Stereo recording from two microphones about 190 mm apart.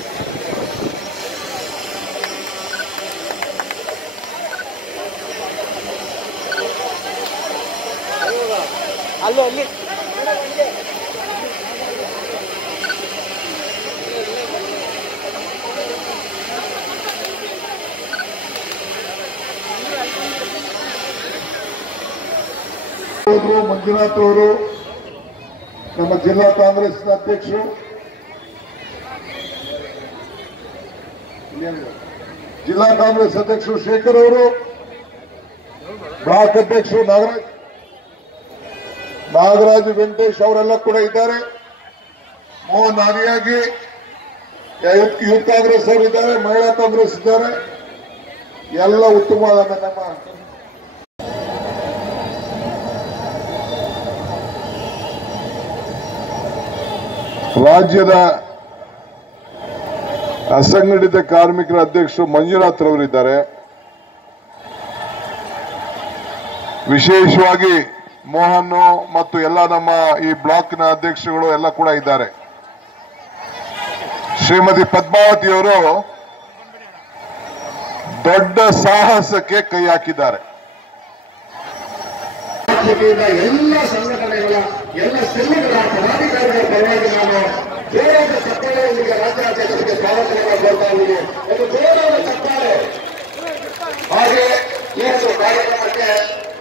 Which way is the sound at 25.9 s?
45° left (ahead or behind).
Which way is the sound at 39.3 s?
20° right (ahead or behind).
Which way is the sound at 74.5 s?
30° right (ahead or behind).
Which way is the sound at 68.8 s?
10° right (ahead or behind).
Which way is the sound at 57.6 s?
30° right (ahead or behind).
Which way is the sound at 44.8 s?
50° right (ahead or behind).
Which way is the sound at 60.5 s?
30° right (ahead or behind).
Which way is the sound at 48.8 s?
20° right (ahead or behind).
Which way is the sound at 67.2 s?
30° right (ahead or behind).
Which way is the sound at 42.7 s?
55° right (ahead or behind).